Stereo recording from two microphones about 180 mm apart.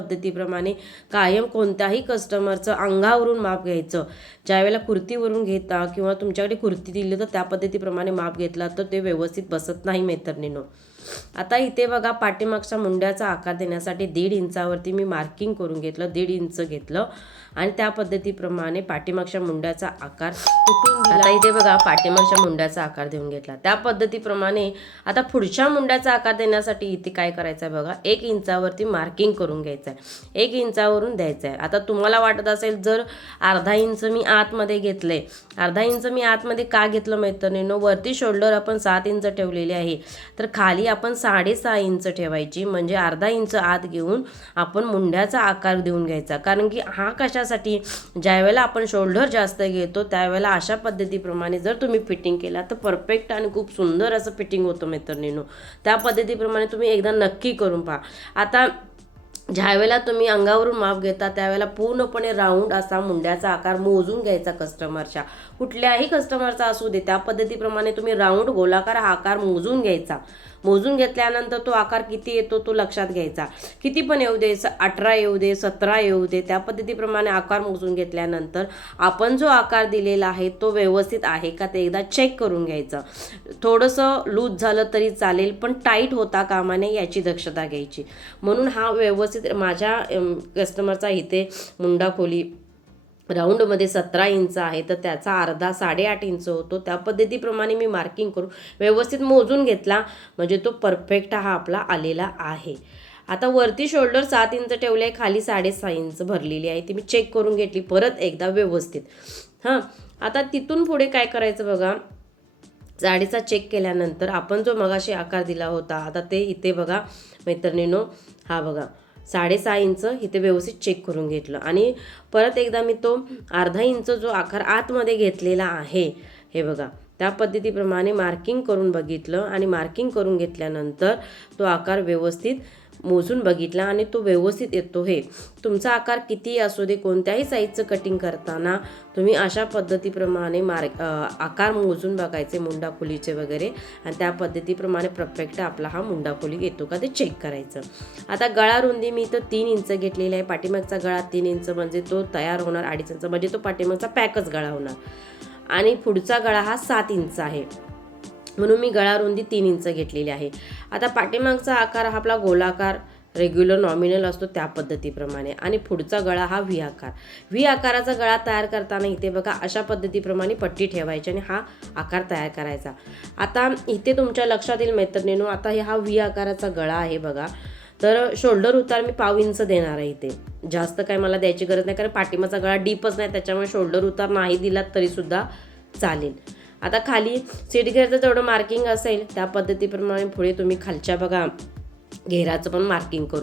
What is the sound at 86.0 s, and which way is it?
A woman's voice, 5° right (ahead or behind).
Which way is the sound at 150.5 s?
Centre (ahead or behind).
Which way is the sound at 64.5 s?
15° right (ahead or behind).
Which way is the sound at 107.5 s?
Centre (ahead or behind).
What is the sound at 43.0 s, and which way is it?
A woman's voice, centre (ahead or behind).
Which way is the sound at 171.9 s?
Centre (ahead or behind).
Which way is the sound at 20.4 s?
70° right (ahead or behind).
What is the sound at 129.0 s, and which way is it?
Speech, centre (ahead or behind).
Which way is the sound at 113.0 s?
5° right (ahead or behind).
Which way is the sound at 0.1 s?
Centre (ahead or behind).